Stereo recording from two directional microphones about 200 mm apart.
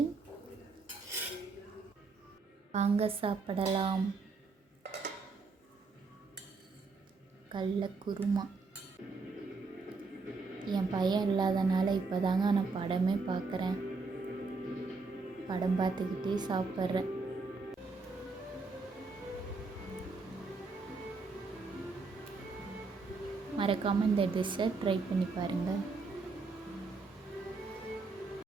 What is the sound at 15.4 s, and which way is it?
A woman's voice, 20° right (ahead or behind).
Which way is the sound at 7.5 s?
25° right (ahead or behind).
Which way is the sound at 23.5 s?
25° right (ahead or behind).